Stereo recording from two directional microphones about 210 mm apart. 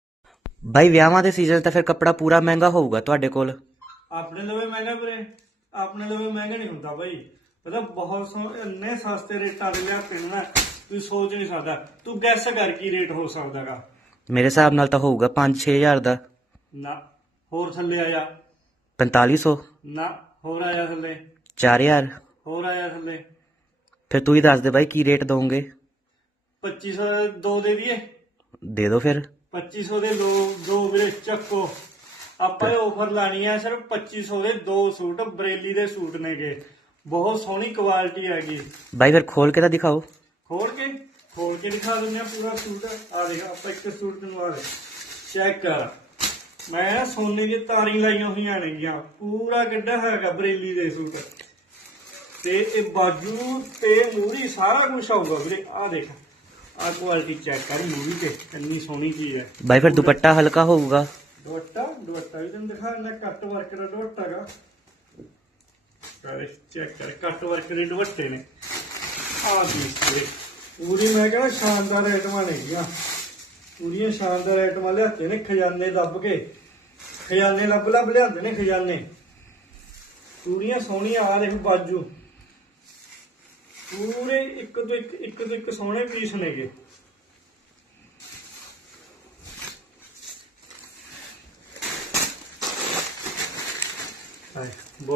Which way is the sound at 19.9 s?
20° left (ahead or behind).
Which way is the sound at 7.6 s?
20° left (ahead or behind).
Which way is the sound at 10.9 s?
30° left (ahead or behind).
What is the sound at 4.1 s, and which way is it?
A man's voice, 25° left (ahead or behind).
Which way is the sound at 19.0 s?
10° left (ahead or behind).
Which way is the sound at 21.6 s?
5° left (ahead or behind).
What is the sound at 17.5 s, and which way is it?
A man's voice, 20° left (ahead or behind).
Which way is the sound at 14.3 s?
Centre (ahead or behind).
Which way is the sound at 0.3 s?
Centre (ahead or behind).